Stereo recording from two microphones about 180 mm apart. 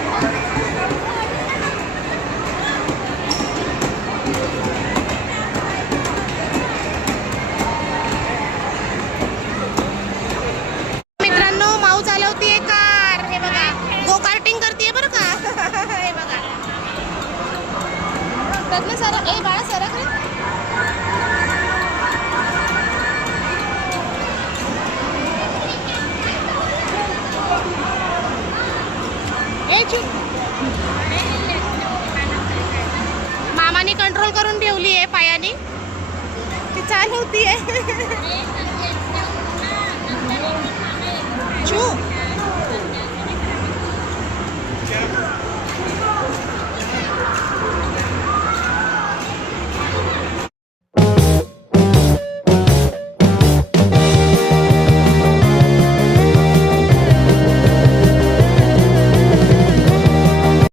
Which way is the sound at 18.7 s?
25° left (ahead or behind).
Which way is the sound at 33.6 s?
5° left (ahead or behind).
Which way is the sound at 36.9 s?
10° left (ahead or behind).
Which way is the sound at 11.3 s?
15° right (ahead or behind).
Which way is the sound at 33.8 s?
10° right (ahead or behind).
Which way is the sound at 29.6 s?
30° left (ahead or behind).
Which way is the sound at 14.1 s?
35° right (ahead or behind).